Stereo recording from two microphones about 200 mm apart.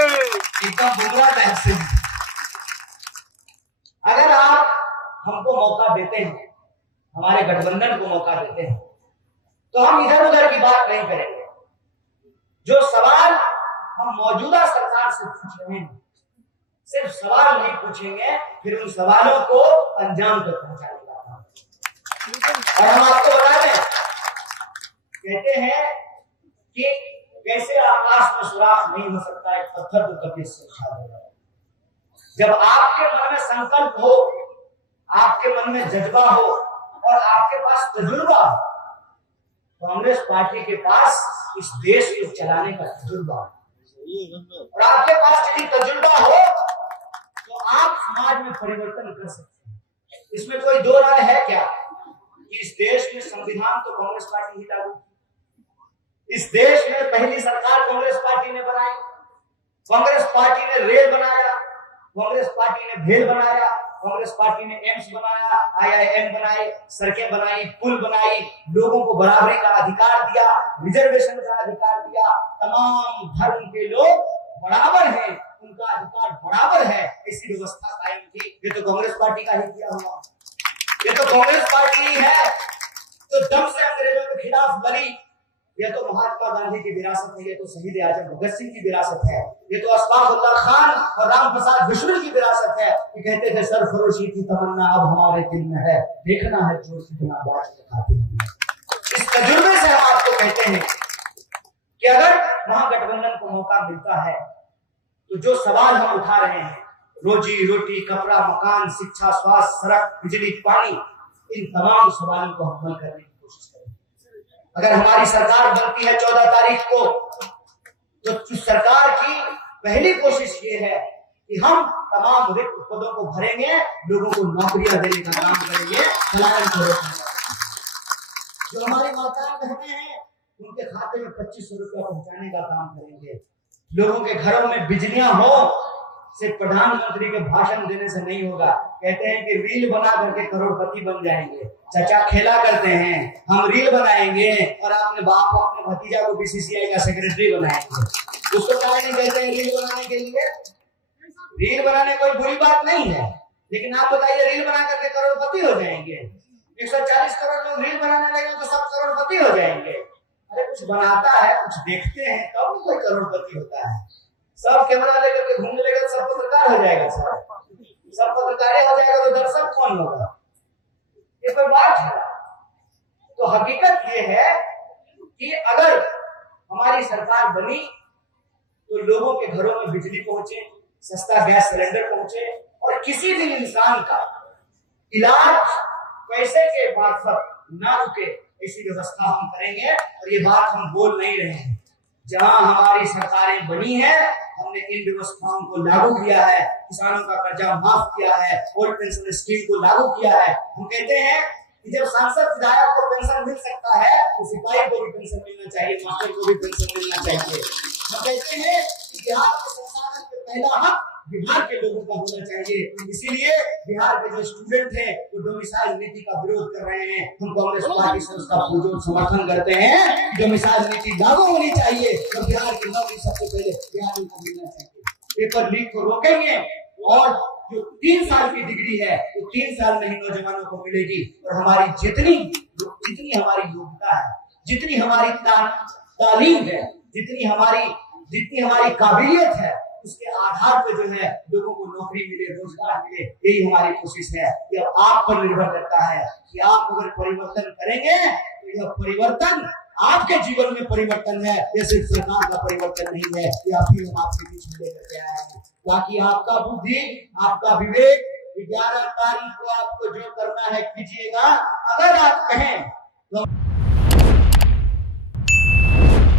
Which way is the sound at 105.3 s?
60° right (ahead or behind).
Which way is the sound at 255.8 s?
60° right (ahead or behind).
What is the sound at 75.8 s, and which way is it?
Speech, 60° right (ahead or behind).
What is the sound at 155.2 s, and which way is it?
A man's voice, 60° right (ahead or behind).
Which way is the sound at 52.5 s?
60° right (ahead or behind).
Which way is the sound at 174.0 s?
60° right (ahead or behind).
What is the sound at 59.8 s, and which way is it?
Speech, 60° right (ahead or behind).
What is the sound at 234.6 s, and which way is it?
A man's voice, 60° right (ahead or behind).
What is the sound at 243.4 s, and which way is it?
A man's voice, 60° right (ahead or behind).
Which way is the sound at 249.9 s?
60° right (ahead or behind).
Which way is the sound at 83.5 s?
60° right (ahead or behind).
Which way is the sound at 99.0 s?
60° right (ahead or behind).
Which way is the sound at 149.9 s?
60° right (ahead or behind).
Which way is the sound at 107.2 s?
60° right (ahead or behind).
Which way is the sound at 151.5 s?
60° right (ahead or behind).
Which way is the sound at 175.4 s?
60° right (ahead or behind).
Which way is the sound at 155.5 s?
60° right (ahead or behind).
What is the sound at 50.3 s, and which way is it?
Speech, 60° right (ahead or behind).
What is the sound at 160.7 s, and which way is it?
Speech, 60° right (ahead or behind).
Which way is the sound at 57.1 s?
60° right (ahead or behind).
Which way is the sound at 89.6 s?
60° right (ahead or behind).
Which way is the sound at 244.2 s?
60° right (ahead or behind).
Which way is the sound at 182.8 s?
60° right (ahead or behind).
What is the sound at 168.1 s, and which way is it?
Speech, 65° right (ahead or behind).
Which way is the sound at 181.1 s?
60° right (ahead or behind).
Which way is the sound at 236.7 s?
60° right (ahead or behind).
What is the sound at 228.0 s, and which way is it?
A man's voice, 60° right (ahead or behind).